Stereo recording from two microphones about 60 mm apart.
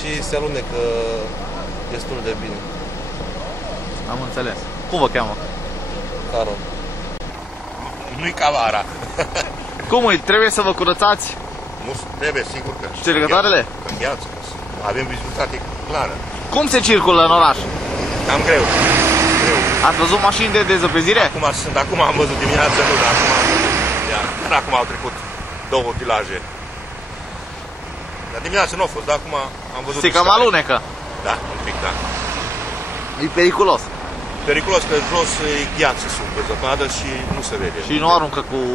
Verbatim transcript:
Și se alunecă destul de bine. Am înțeles. Cum vă cheamă? Carol. Nu-i Cavara. Cum îi? Trebuie să vă curățați? Nu trebuie, sigur că. Cercătoarele? În viață. Avem vizibilitate clară. Cum se circulă în oraș? Cam greu. greu. Ați văzut mașini de dezăpezire? Acum sunt, acum am văzut dimineața, nu, dar acum am văzut. Dar acum au trecut două utilaje. Dar dimineața nu a fost, dar acum am văzut. Se cam alunecă? Da, un pic, da. E periculos. Periculos că jos e gheață sub pe zăpadă și nu se vede. Și nu aruncă cu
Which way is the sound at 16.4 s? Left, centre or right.
Centre.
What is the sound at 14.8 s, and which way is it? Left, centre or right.
Speech, centre.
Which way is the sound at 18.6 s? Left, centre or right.
Right.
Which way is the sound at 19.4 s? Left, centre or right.
Right.